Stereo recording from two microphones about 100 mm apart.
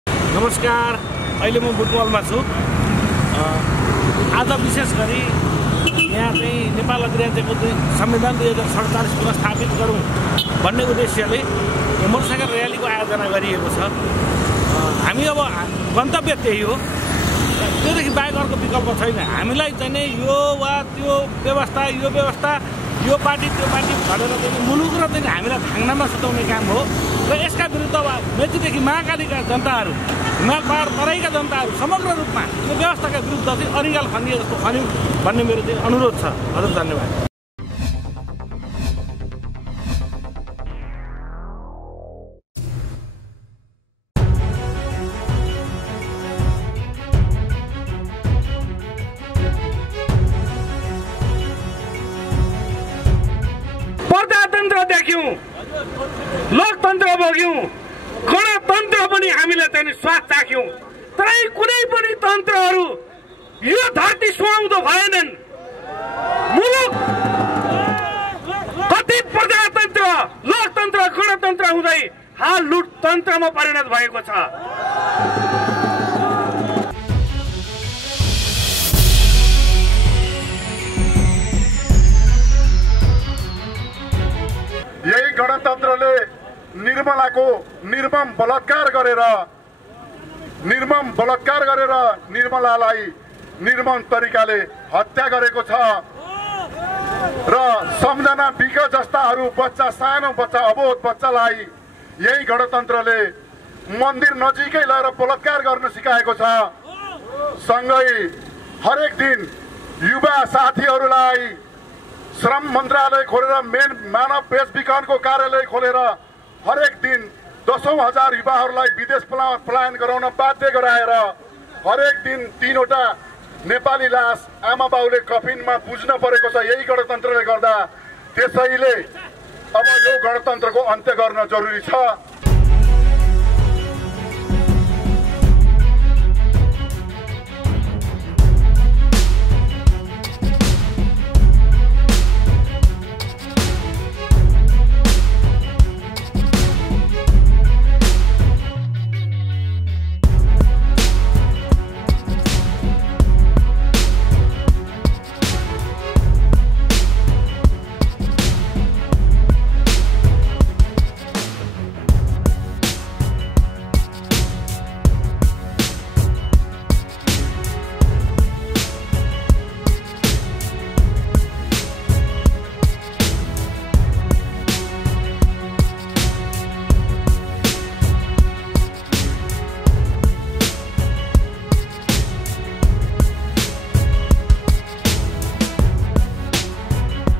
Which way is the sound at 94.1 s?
5° right (ahead or behind).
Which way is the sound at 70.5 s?
15° right (ahead or behind).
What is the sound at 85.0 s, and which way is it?
A man's voice, 10° right (ahead or behind).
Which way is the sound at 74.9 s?
45° left (ahead or behind).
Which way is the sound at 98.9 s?
15° right (ahead or behind).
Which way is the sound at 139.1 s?
Centre (ahead or behind).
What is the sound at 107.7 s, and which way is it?
A man's voice, centre (ahead or behind).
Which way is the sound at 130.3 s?
5° left (ahead or behind).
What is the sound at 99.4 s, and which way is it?
A man's voice, centre (ahead or behind).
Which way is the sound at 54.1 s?
15° right (ahead or behind).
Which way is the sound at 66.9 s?
50° left (ahead or behind).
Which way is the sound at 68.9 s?
15° right (ahead or behind).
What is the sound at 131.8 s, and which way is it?
Speech, 15° right (ahead or behind).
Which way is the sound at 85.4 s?
5° left (ahead or behind).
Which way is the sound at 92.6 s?
10° right (ahead or behind).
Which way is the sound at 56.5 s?
15° right (ahead or behind).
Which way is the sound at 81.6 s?
Centre (ahead or behind).